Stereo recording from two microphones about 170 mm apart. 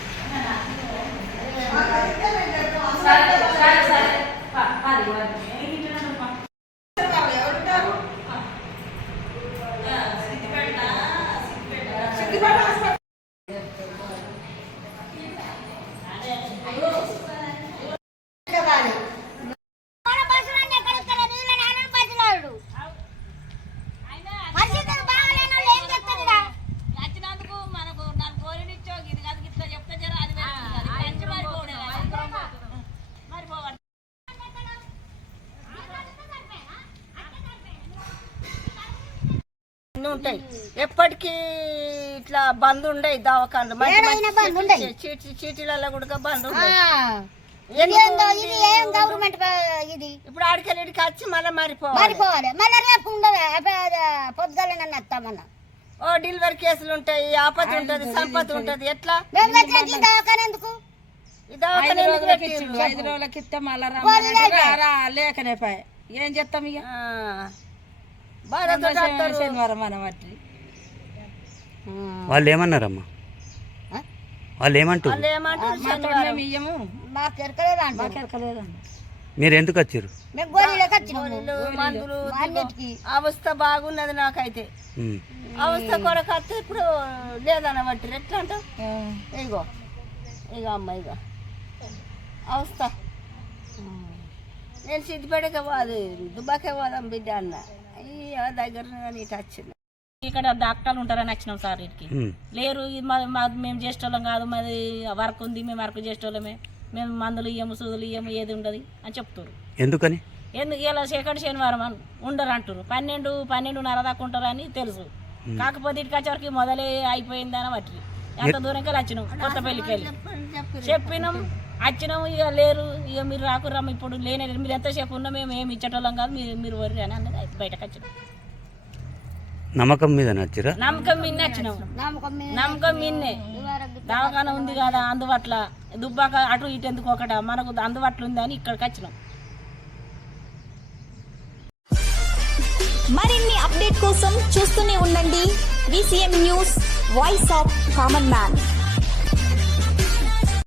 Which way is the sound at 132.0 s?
20° right (ahead or behind).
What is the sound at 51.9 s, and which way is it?
A child's voice, 20° right (ahead or behind).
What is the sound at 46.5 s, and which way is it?
A child's voice, 20° right (ahead or behind).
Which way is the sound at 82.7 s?
20° right (ahead or behind).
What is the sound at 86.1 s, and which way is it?
Speech, centre (ahead or behind).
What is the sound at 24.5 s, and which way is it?
Children playing, 10° right (ahead or behind).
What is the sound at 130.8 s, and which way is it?
Speech, 5° left (ahead or behind).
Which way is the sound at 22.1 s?
10° right (ahead or behind).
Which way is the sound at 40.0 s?
Centre (ahead or behind).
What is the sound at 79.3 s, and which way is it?
Speech, 10° right (ahead or behind).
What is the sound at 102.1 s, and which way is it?
Speech, 10° right (ahead or behind).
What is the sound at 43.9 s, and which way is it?
Speech, 50° right (ahead or behind).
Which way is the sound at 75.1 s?
Centre (ahead or behind).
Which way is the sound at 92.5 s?
5° left (ahead or behind).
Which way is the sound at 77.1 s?
20° right (ahead or behind).